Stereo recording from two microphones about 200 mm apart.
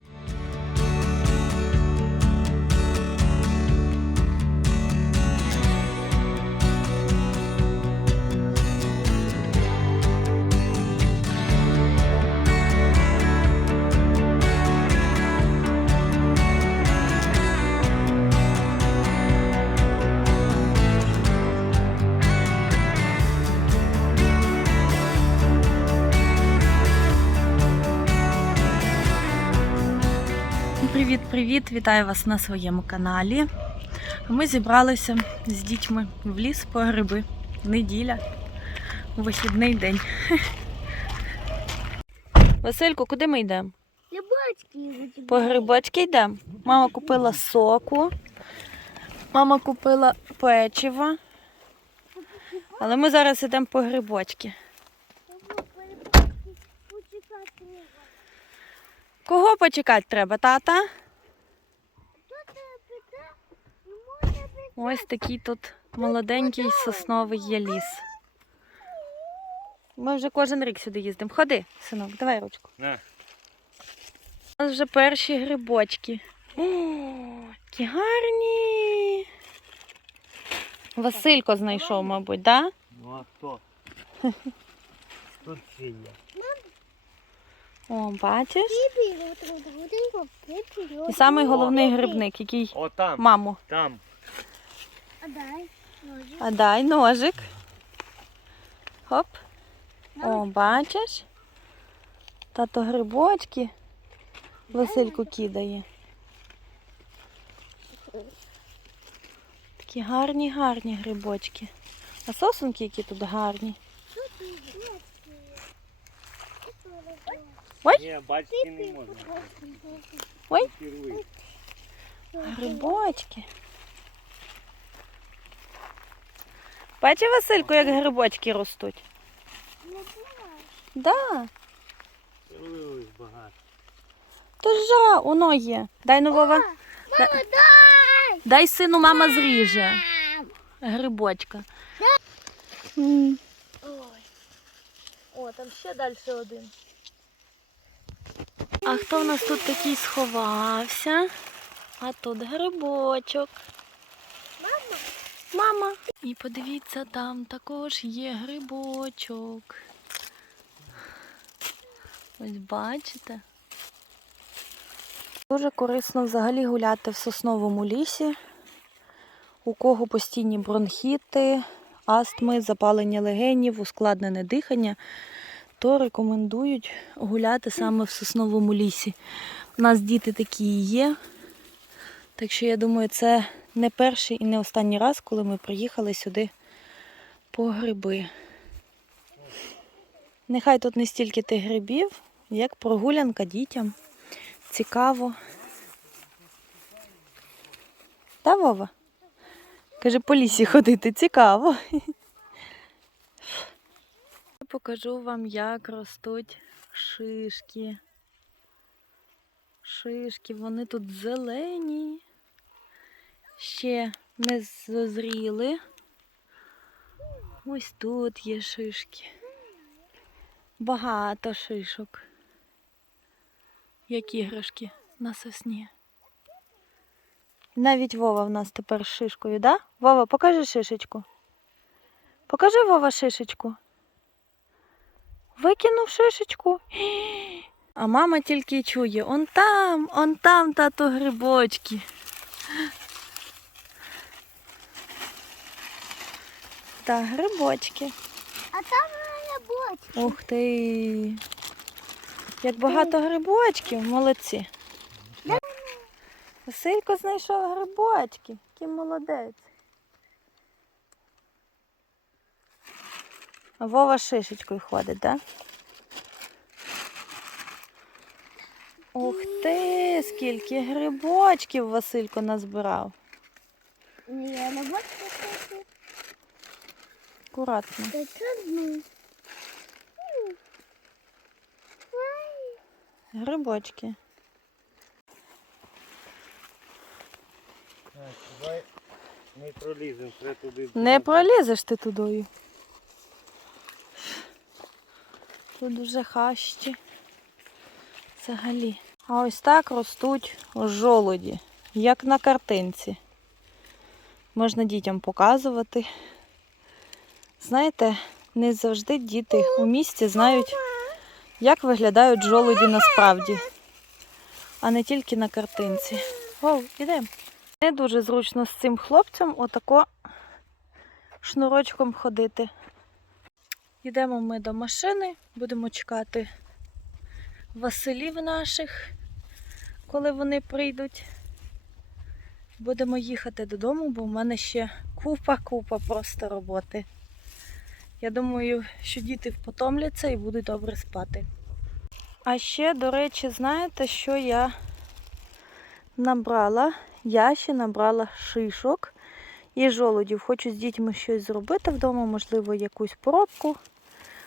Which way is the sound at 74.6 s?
Centre (ahead or behind).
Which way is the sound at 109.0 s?
45° right (ahead or behind).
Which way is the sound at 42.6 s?
Centre (ahead or behind).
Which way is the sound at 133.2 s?
15° left (ahead or behind).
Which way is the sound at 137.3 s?
40° left (ahead or behind).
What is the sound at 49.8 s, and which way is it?
Speech, 20° right (ahead or behind).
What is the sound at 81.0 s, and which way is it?
Speech, 15° right (ahead or behind).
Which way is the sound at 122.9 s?
10° right (ahead or behind).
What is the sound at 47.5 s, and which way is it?
Speech, 35° left (ahead or behind).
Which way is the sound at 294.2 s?
Centre (ahead or behind).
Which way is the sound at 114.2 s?
35° right (ahead or behind).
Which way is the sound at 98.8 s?
5° right (ahead or behind).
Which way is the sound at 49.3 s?
10° right (ahead or behind).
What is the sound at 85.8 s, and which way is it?
A woman's voice, 20° left (ahead or behind).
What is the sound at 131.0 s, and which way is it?
Speech, 15° right (ahead or behind).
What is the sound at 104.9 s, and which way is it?
Speech, 20° right (ahead or behind).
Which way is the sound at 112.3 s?
15° right (ahead or behind).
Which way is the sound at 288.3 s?
Centre (ahead or behind).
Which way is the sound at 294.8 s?
20° left (ahead or behind).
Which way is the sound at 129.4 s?
10° right (ahead or behind).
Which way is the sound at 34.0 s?
Centre (ahead or behind).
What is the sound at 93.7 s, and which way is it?
Speech, 45° right (ahead or behind).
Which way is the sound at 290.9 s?
5° right (ahead or behind).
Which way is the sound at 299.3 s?
5° right (ahead or behind).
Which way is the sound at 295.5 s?
30° left (ahead or behind).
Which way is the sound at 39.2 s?
Centre (ahead or behind).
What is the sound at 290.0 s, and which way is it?
Speech, 20° left (ahead or behind).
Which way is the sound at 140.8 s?
5° right (ahead or behind).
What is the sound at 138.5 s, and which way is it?
Speech, 15° right (ahead or behind).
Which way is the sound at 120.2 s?
45° right (ahead or behind).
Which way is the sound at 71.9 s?
35° right (ahead or behind).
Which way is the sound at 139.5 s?
40° left (ahead or behind).